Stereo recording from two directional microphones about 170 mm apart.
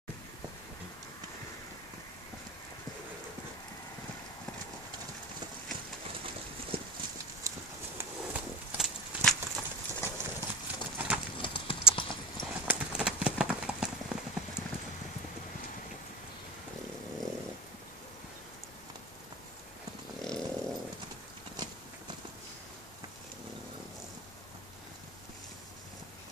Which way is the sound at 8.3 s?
5° right (ahead or behind).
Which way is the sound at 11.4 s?
30° left (ahead or behind).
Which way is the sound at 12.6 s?
5° right (ahead or behind).